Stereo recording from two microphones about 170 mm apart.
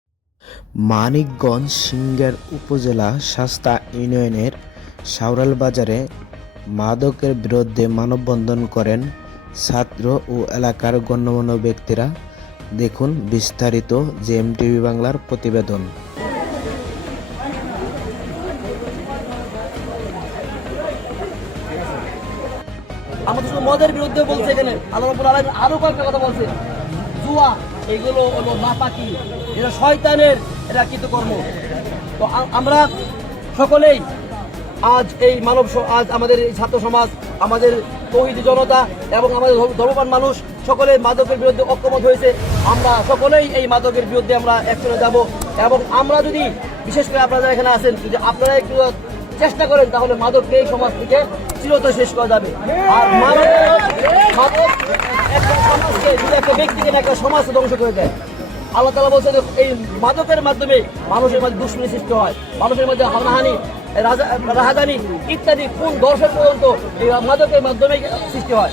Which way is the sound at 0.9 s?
40° left (ahead or behind).